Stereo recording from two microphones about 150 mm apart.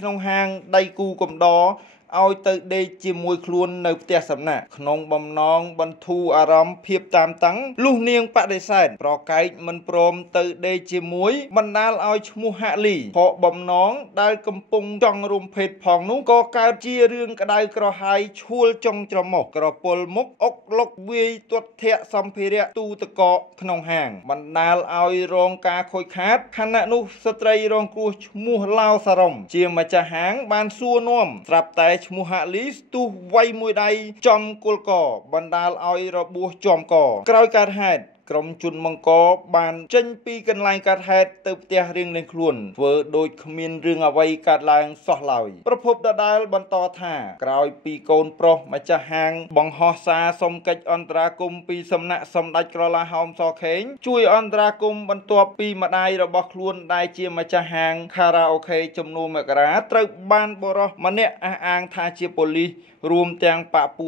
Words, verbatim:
nông hang đầy cu cầm đó ao tới đây chỉ mùi khuôn nơi tiệt sầm nè nông bầm non bần thu aram phiệp tam tắng lu nieng bạc để sàn pro cái mình prom tới đây chỉ muối mình đal ao mua hạ lì họ bầm non đai cầm pung trong rùm phết phòng nú có cao chia riêng cái đai cò hai chua trong trầm mộc cò pol mốc ốc lốc vi tuột thẹ xăm phê rẹ tu tơ cọ nông hàng mình đal ao rong cá khôi khát khăn nè nú stray rong cua mua lao xà rồng chia mà cha háng ban xua nom sạp tay mua hạ lý tu vay mùi đầy chom cột cỏ bàn đal oi rồi bùa chom cỏ cày cát hạt cầm chun măng có bàn chân pi cân lai cát hạt từ tia riêng lên khuôn vừa đôi miền riêng ở vây cát lang sọt lòiประพบđal bàn to thả cày pi côn pro mà cha hàng bằng ho xa sông cách an tra cung pi sâm nạ sâm đạch cò la hòm so khén chui an tra cung bàn to pi mà đai rồi bọc luôn đai chia mà cha hàng karaoke chấm nô mà cả trâu ban bò mà nè ang tha chia policeรวมแตงปะปู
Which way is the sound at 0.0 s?
30° left (ahead or behind).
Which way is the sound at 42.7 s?
35° left (ahead or behind).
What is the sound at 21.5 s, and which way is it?
Speech, 35° left (ahead or behind).